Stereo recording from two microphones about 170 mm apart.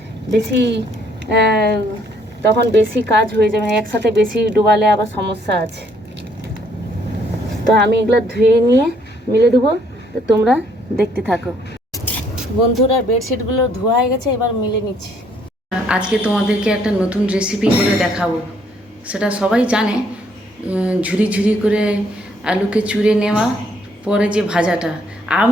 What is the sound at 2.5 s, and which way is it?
A woman's voice, 90° right.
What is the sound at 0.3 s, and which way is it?
A woman's voice, 85° right.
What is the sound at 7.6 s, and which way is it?
A woman's voice, 80° right.